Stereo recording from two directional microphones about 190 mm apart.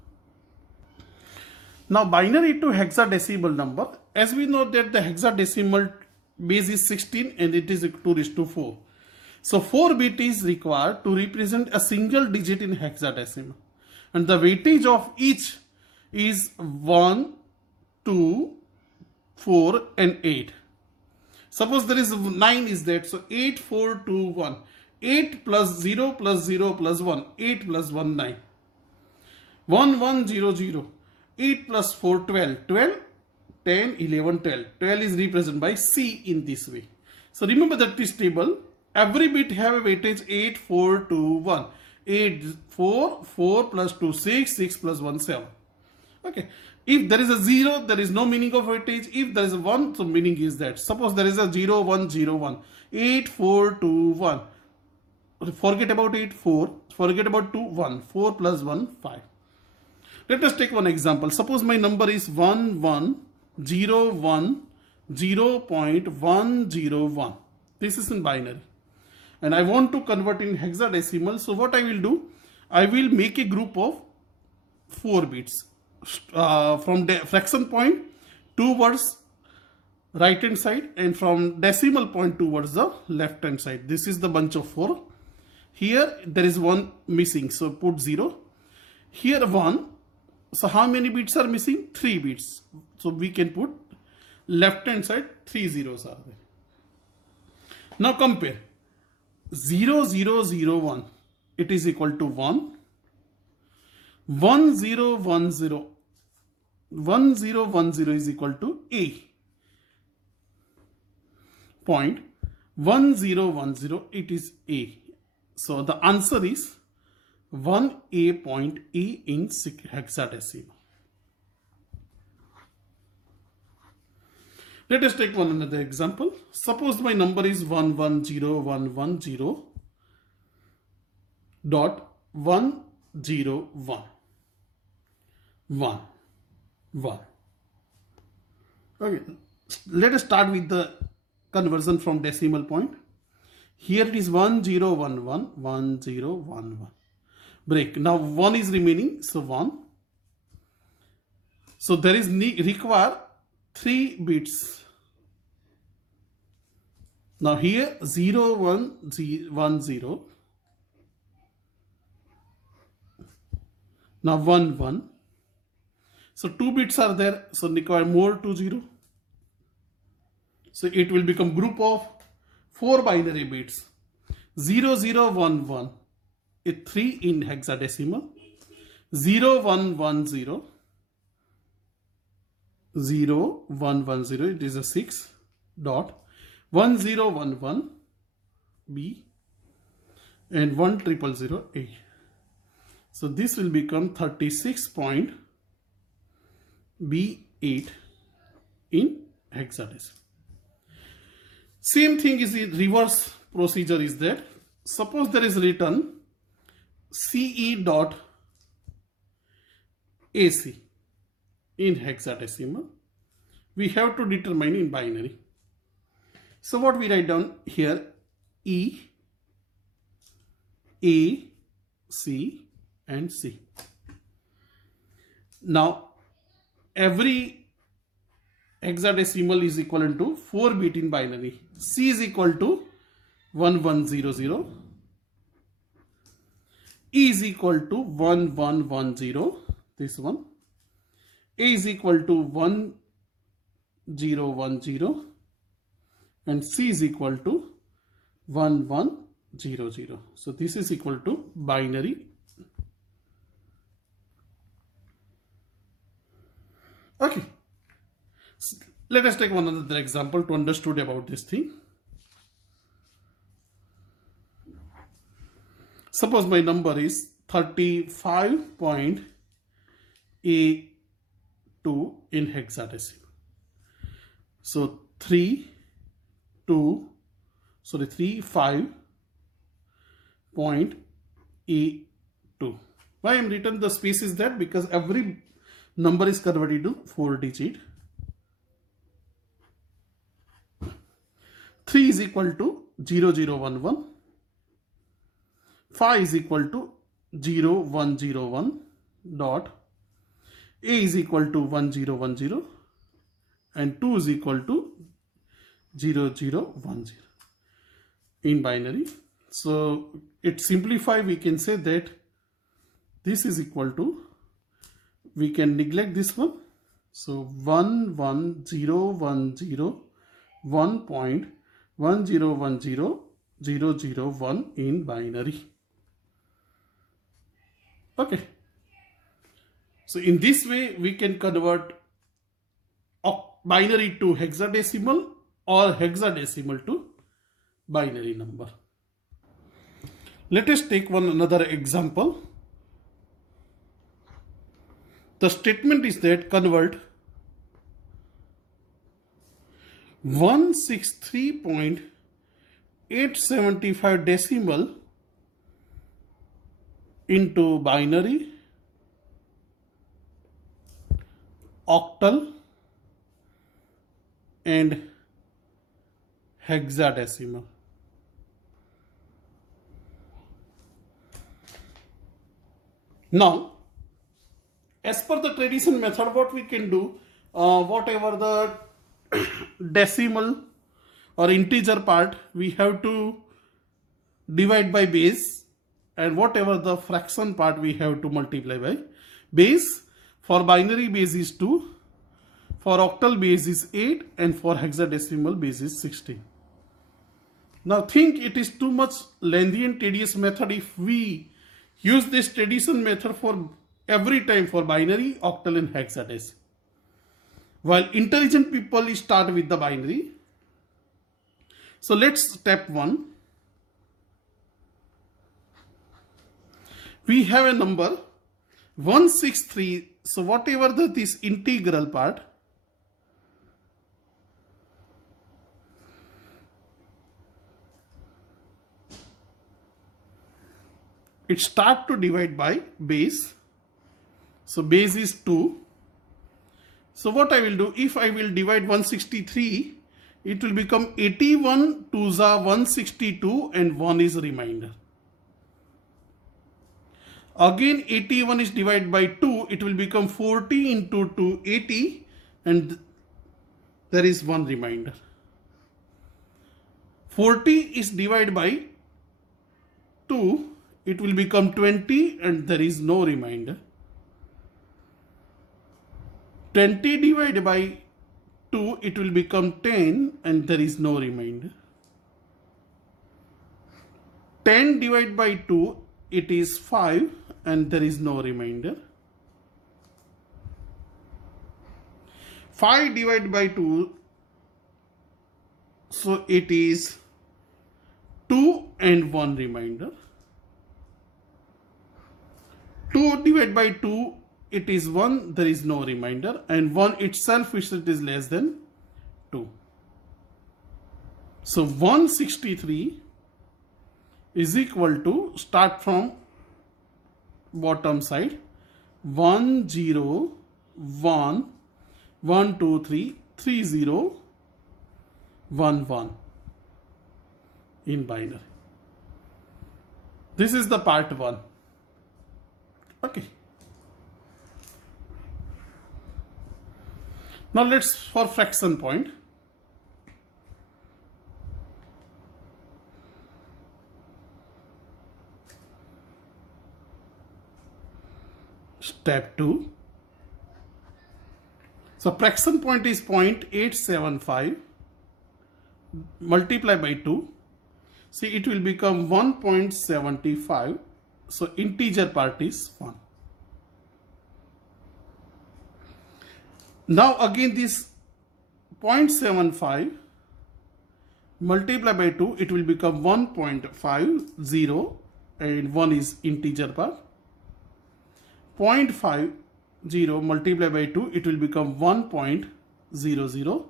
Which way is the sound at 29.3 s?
30° right (ahead or behind).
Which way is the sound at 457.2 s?
35° right (ahead or behind).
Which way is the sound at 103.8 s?
35° right (ahead or behind).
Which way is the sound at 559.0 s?
35° right (ahead or behind).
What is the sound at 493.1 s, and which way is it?
Speech, 45° right (ahead or behind).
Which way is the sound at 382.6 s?
35° right (ahead or behind).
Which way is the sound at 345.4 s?
45° right (ahead or behind).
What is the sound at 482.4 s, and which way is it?
Speech, 35° right (ahead or behind).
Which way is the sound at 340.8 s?
30° right (ahead or behind).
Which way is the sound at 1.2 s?
30° right (ahead or behind).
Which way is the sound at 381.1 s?
30° right (ahead or behind).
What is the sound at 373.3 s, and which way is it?
Speech, 30° right (ahead or behind).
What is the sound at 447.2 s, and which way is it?
Speech, 35° right (ahead or behind).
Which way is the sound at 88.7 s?
35° right (ahead or behind).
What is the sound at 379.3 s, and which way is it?
Cough, 15° right (ahead or behind).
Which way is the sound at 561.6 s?
30° right (ahead or behind).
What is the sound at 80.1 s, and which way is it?
Speech, 30° right (ahead or behind).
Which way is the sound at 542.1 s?
30° right (ahead or behind).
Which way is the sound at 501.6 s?
35° right (ahead or behind).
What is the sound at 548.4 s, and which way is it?
Speech, 35° right (ahead or behind).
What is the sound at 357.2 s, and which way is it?
Speech, 35° right (ahead or behind).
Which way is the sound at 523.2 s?
30° right (ahead or behind).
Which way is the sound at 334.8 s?
30° right (ahead or behind).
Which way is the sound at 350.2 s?
40° right (ahead or behind).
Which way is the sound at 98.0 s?
35° right (ahead or behind).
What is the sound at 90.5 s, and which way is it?
Speech, 40° right (ahead or behind).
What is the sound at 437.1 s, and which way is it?
Speech, 35° right (ahead or behind).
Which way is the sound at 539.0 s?
40° right (ahead or behind).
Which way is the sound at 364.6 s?
35° right (ahead or behind).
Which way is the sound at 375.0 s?
30° right (ahead or behind).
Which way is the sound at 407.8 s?
30° right (ahead or behind).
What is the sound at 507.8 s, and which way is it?
Speech, 35° right (ahead or behind).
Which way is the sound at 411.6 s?
35° right (ahead or behind).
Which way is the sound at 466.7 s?
35° right (ahead or behind).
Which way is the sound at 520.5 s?
30° right (ahead or behind).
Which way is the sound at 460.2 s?
40° right (ahead or behind).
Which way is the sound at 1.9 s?
15° right (ahead or behind).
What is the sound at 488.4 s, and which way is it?
Speech, 40° right (ahead or behind).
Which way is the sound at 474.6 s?
35° right (ahead or behind).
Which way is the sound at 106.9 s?
30° right (ahead or behind).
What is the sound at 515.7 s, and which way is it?
Speech, 35° right (ahead or behind).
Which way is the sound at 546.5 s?
35° right (ahead or behind).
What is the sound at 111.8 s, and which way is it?
Speech, 35° right (ahead or behind).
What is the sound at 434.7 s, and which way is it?
Speech, 35° right (ahead or behind).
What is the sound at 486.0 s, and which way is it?
Speech, 40° right (ahead or behind).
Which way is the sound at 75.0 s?
40° right (ahead or behind).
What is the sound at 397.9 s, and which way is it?
Speech, 25° right (ahead or behind).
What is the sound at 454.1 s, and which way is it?
A man's voice, 45° right (ahead or behind).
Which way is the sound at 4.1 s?
35° right (ahead or behind).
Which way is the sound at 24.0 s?
35° right (ahead or behind).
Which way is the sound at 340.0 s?
30° right (ahead or behind).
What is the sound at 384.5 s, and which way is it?
Speech, 30° right (ahead or behind).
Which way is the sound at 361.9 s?
35° right (ahead or behind).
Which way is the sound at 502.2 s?
35° right (ahead or behind).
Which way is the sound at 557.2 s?
35° right (ahead or behind).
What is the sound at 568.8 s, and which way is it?
Speech, 35° right (ahead or behind).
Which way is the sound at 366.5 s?
35° right (ahead or behind).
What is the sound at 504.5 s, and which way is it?
Speech, 35° right (ahead or behind).